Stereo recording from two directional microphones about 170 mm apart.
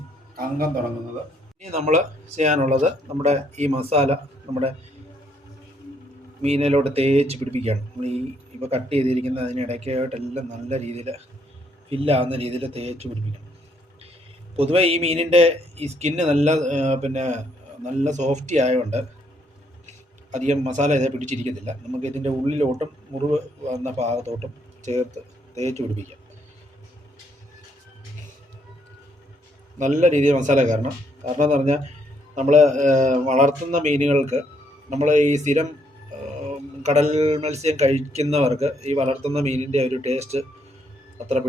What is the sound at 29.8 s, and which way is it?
Speech, 45° right (ahead or behind).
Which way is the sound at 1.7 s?
45° right (ahead or behind).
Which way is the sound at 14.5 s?
35° right (ahead or behind).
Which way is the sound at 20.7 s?
45° right (ahead or behind).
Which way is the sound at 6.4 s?
40° right (ahead or behind).